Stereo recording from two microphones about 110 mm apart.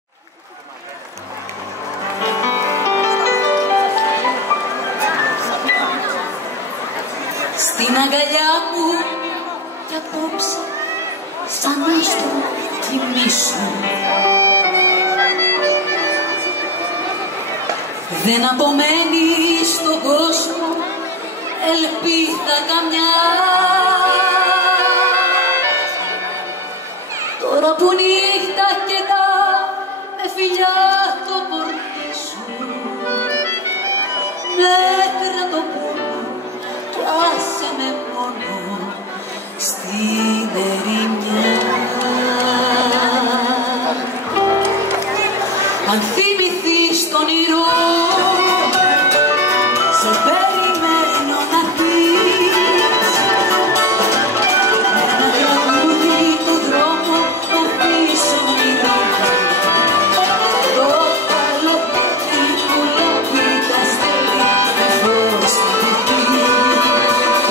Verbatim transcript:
Стыноголяву я попса sana što ti mišu. Δεν απομένει στον κόσμο ελπίδα καμιά. Τώρα που νύχτα κενά με φιλιά το πορτί σου μέτρα το πόνο κι άσε με μόνο στην ερημιά. Αν θυμηθείς τον όνειρο σε περιμένω να πεις ένα τραγούδι του δρόμου να πεις όνειρο το καλοκαίρι που λαμπεί τα στέλνει φως.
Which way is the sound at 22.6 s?
25° right (ahead or behind).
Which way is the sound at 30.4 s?
25° right (ahead or behind).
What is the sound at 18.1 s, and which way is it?
A woman's voice, 25° right (ahead or behind).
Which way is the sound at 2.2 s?
30° right (ahead or behind).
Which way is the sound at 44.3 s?
25° right (ahead or behind).